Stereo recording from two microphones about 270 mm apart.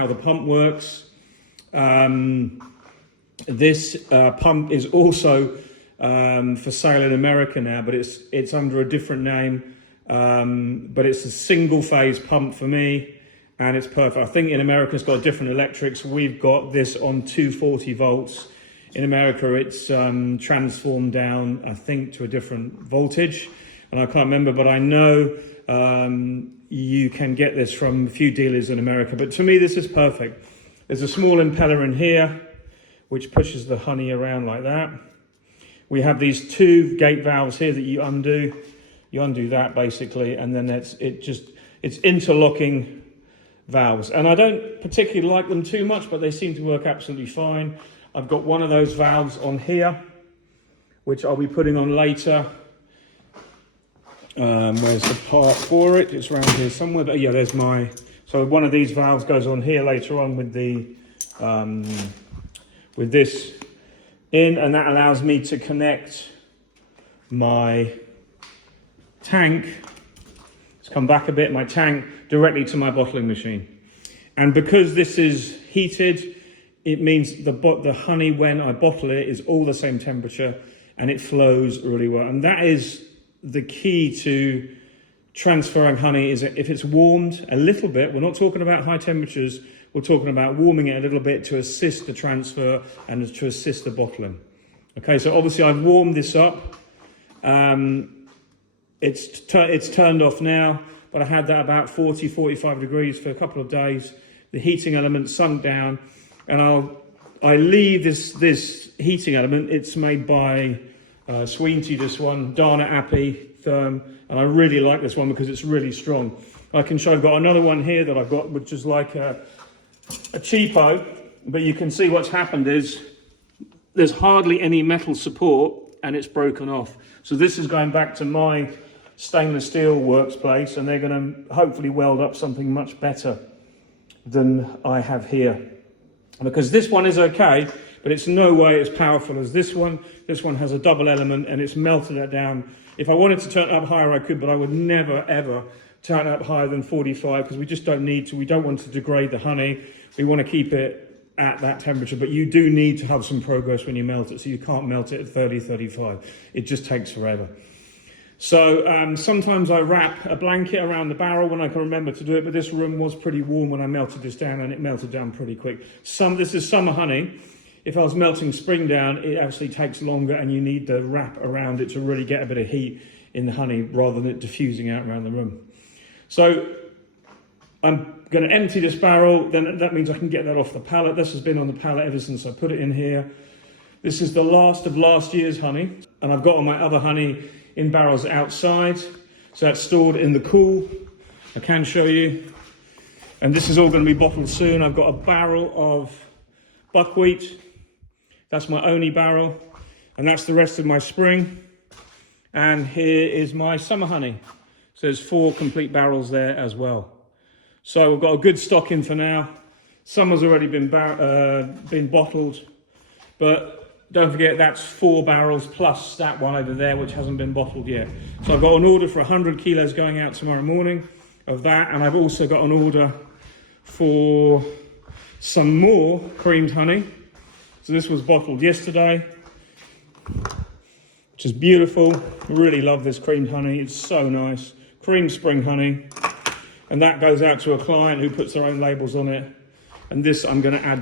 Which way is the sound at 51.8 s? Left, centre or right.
Left.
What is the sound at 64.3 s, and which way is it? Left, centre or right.
A man's voice, left.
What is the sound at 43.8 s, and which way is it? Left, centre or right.
A man's voice, left.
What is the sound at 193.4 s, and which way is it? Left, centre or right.
A man's voice, left.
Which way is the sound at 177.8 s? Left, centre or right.
Left.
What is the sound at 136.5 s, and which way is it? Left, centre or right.
A man's voice, left.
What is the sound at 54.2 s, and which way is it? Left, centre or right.
Speech, left.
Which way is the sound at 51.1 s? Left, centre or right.
Centre.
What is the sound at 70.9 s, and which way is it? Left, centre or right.
A man's voice, left.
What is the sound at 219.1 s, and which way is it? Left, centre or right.
A man's voice, left.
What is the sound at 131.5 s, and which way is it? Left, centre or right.
A man's voice, left.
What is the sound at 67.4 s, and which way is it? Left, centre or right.
A man's voice, left.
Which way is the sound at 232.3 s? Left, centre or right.
Left.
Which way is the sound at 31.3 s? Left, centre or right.
Left.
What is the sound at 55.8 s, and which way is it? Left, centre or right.
A man's voice, left.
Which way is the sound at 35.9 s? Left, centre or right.
Left.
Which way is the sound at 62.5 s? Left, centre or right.
Left.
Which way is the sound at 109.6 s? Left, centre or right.
Left.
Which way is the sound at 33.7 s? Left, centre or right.
Left.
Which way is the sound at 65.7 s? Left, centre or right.
Left.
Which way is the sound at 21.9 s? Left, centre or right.
Left.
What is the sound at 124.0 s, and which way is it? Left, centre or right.
A man's voice, left.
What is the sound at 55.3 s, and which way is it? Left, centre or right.
Speech, left.